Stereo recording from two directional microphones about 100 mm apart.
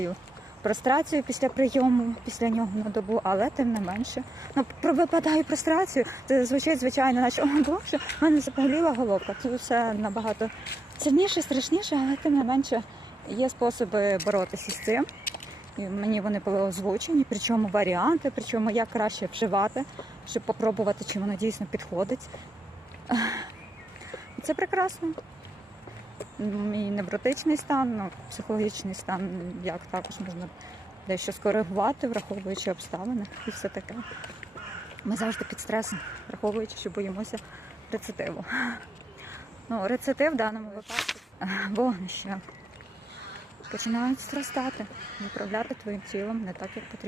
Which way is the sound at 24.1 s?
35° right (ahead or behind).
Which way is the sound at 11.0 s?
50° right (ahead or behind).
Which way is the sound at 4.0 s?
35° right (ahead or behind).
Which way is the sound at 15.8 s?
40° right (ahead or behind).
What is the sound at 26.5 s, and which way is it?
Speech, 40° right (ahead or behind).